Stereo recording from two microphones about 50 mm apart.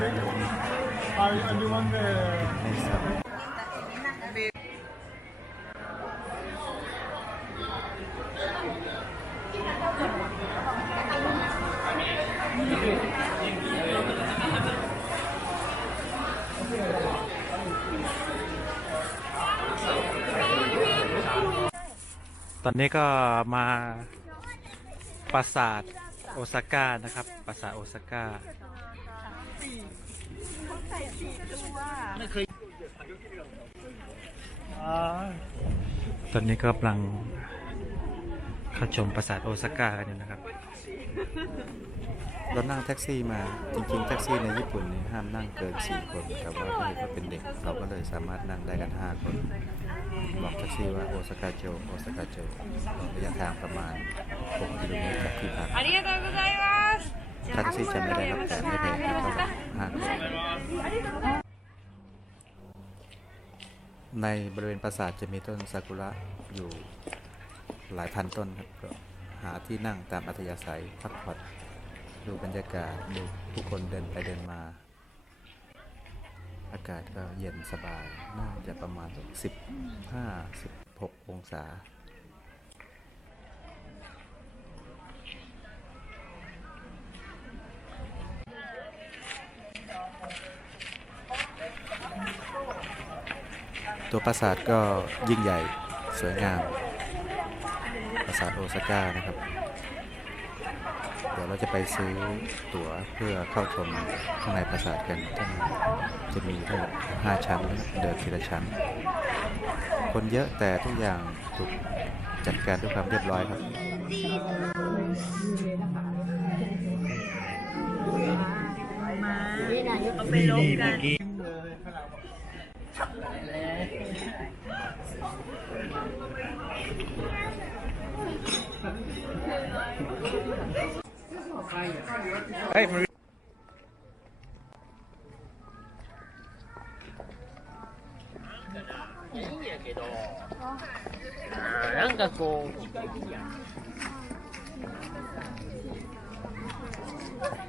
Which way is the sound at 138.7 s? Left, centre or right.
Centre.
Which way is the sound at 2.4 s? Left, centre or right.
Centre.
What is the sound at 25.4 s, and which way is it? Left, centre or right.
Speech, right.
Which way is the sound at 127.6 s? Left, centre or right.
Centre.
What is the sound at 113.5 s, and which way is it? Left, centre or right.
Music, centre.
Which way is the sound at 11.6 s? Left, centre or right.
Right.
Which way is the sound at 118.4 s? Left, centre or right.
Right.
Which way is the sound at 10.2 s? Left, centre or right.
Right.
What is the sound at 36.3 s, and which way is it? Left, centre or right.
Speech, centre.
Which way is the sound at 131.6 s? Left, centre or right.
Right.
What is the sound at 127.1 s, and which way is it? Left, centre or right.
Speech, centre.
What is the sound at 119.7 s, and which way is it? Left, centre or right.
Speech, right.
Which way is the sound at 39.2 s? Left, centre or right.
Centre.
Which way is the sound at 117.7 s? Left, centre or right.
Right.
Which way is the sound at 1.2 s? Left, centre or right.
Right.